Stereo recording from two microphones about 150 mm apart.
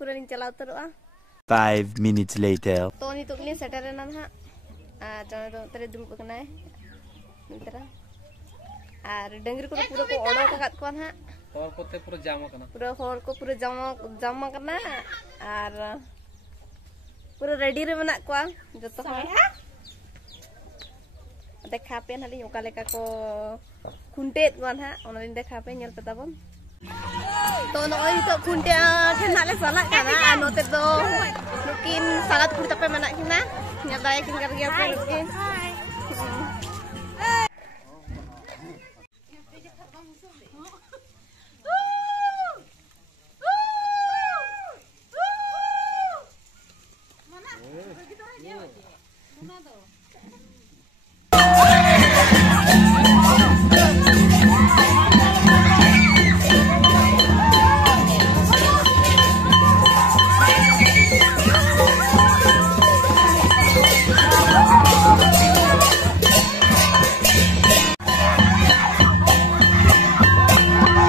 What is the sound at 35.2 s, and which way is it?
Music, 15° right (ahead or behind).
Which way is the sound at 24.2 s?
10° left (ahead or behind).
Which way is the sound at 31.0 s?
20° left (ahead or behind).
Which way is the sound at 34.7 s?
15° left (ahead or behind).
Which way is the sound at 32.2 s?
5° left (ahead or behind).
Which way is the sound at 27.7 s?
5° left (ahead or behind).